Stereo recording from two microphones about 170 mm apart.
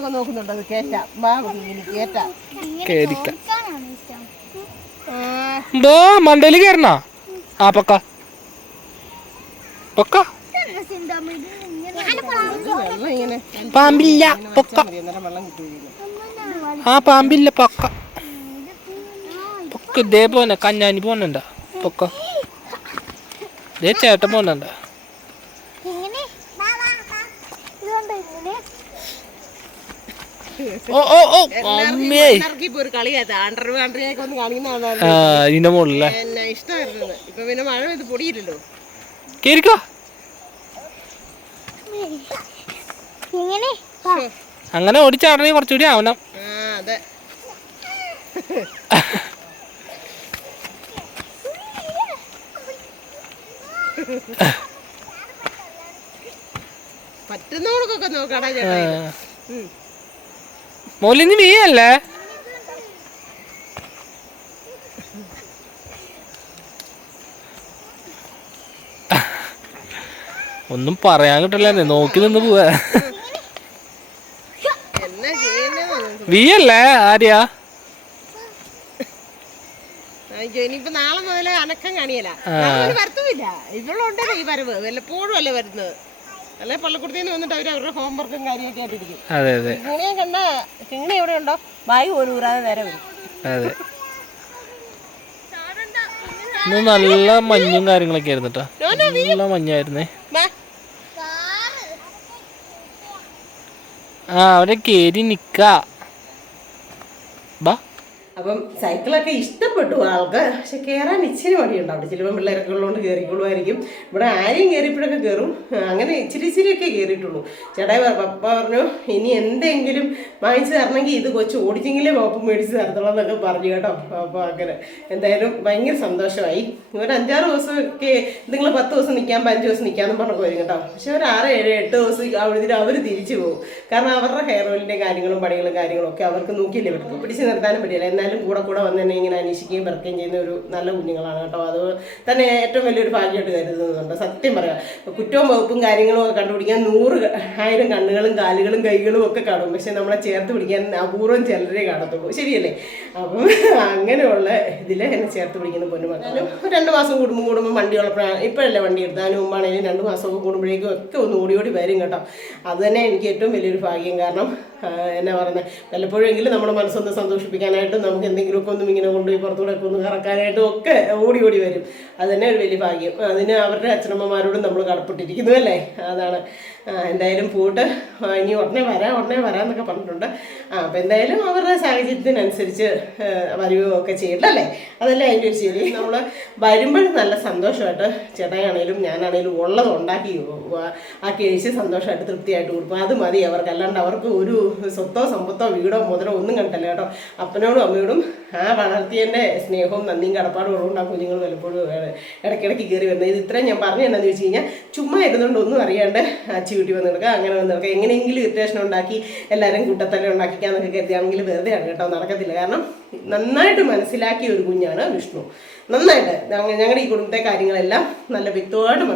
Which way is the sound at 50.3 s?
30° right (ahead or behind).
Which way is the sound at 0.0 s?
35° right (ahead or behind).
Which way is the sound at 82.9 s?
80° right.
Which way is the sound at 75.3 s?
30° right (ahead or behind).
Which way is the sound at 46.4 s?
70° right (ahead or behind).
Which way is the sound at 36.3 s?
85° right.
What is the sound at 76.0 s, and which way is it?
Speech, 5° right (ahead or behind).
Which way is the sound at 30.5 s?
5° right (ahead or behind).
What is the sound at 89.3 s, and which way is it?
Speech, 5° right (ahead or behind).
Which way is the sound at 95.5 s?
75° right (ahead or behind).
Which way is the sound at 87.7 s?
70° right (ahead or behind).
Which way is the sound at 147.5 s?
5° right (ahead or behind).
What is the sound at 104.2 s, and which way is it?
Speech, 5° right (ahead or behind).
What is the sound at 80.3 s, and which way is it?
Speech, 75° right (ahead or behind).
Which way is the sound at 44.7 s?
5° right (ahead or behind).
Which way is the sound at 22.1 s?
25° right (ahead or behind).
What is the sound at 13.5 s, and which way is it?
A woman's voice, centre (ahead or behind).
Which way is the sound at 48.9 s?
5° right (ahead or behind).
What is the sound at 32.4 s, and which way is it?
Speech, 75° right (ahead or behind).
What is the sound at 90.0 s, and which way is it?
Speech, 30° right (ahead or behind).